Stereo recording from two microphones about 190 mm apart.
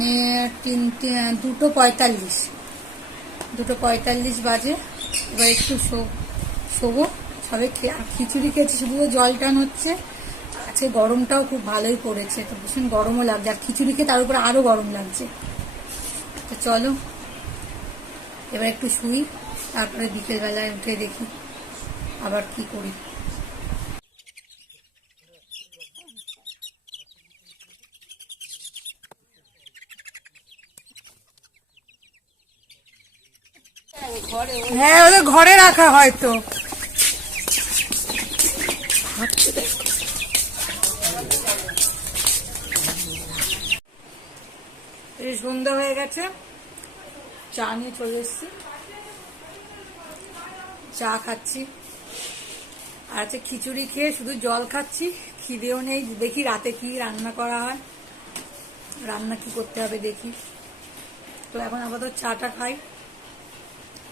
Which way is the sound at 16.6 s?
15° right (ahead or behind).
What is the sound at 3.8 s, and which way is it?
A woman's voice, 15° right (ahead or behind).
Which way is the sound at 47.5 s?
Centre (ahead or behind).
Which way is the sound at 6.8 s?
15° right (ahead or behind).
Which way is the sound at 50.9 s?
15° right (ahead or behind).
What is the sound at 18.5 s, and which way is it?
A woman's voice, 15° right (ahead or behind).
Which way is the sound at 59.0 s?
10° right (ahead or behind).